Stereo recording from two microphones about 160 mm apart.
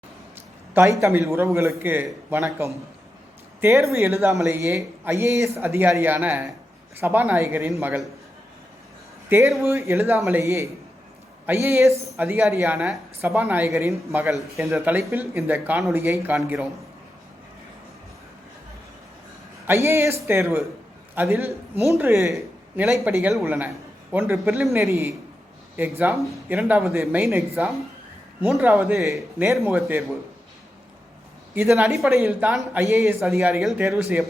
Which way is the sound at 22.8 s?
5° right (ahead or behind).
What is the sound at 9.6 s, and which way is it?
A man's voice, 15° right (ahead or behind).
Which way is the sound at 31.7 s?
5° right (ahead or behind).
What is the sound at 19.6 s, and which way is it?
Speech, 15° right (ahead or behind).